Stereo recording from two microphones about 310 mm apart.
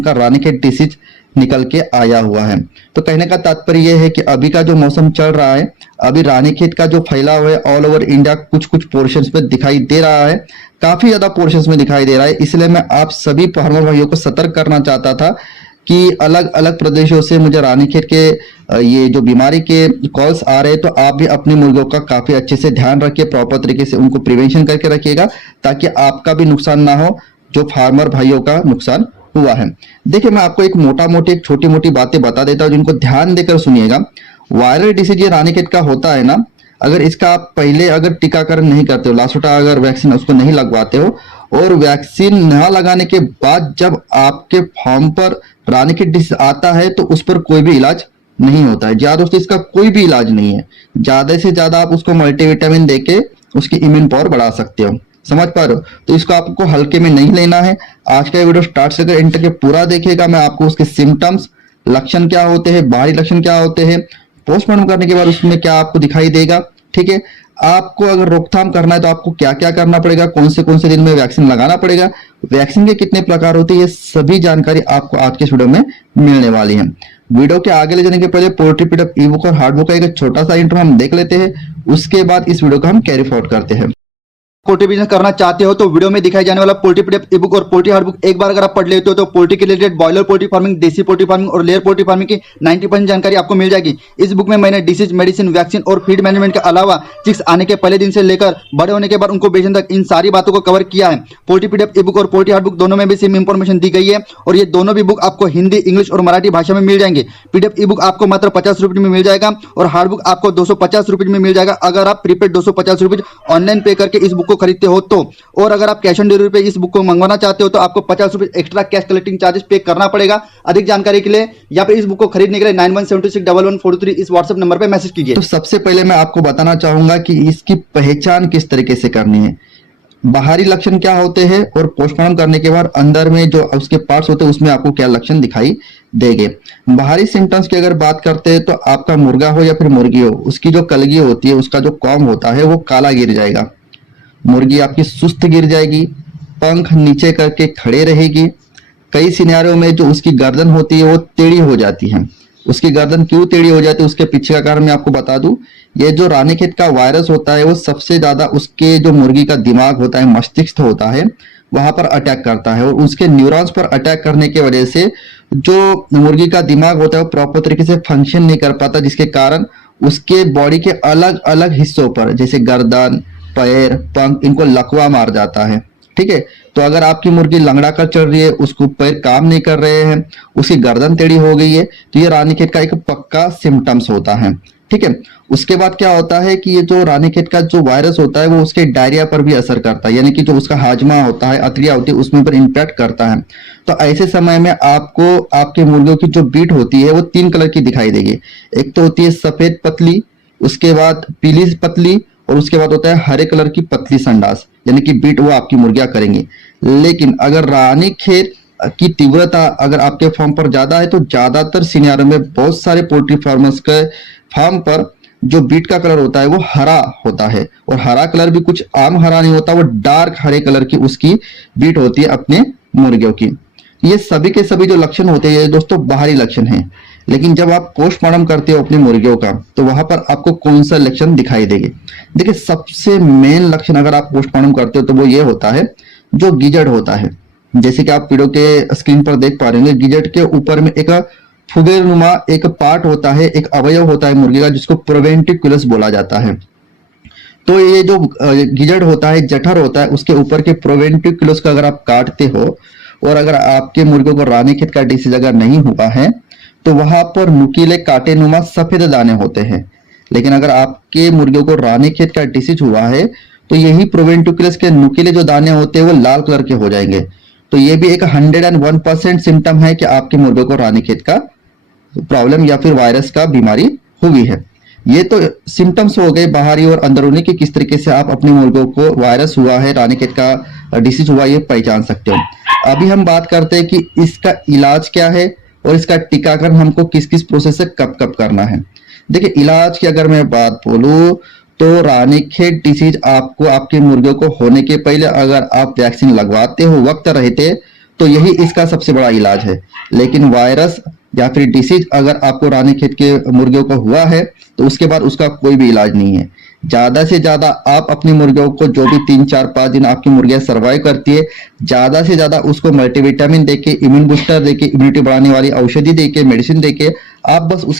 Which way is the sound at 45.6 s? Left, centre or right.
Right.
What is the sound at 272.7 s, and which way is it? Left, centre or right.
Speech, right.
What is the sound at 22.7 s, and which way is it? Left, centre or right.
A man's voice, right.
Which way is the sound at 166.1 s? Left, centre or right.
Right.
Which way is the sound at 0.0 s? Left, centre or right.
Right.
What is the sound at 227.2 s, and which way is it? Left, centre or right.
Speech, right.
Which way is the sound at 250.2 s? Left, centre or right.
Right.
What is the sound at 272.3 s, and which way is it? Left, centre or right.
A man's voice, right.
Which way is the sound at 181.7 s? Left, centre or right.
Right.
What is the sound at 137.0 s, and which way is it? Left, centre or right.
Speech, right.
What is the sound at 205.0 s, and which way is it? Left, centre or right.
Speech, right.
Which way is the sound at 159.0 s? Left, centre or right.
Right.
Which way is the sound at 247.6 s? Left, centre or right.
Right.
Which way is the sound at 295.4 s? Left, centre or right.
Right.